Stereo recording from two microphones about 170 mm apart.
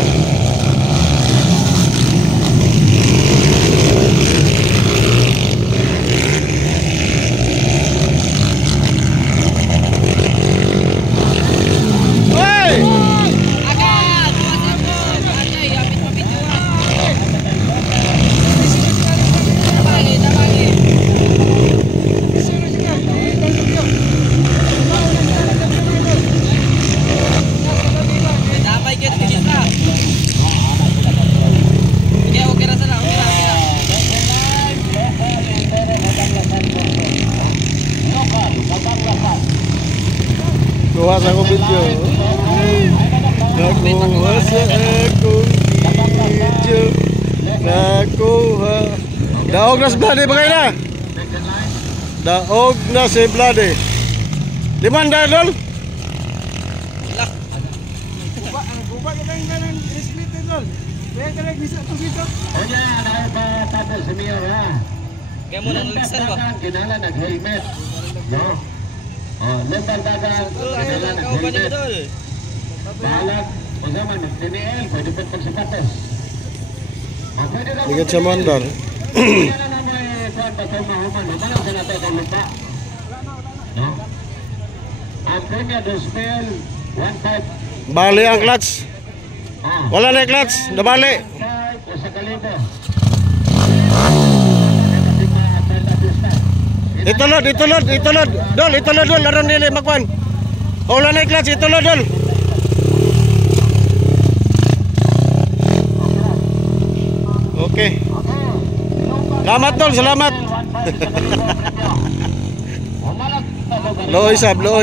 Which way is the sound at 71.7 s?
50° left (ahead or behind).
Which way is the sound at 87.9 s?
10° left (ahead or behind).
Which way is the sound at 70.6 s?
50° left (ahead or behind).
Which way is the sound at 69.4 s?
85° left.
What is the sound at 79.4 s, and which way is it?
Speech, 85° left.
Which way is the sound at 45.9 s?
60° left (ahead or behind).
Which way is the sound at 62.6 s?
90° left.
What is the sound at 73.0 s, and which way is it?
Speech, 75° left (ahead or behind).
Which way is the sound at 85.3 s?
90° left.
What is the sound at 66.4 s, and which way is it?
Speech, 90° left.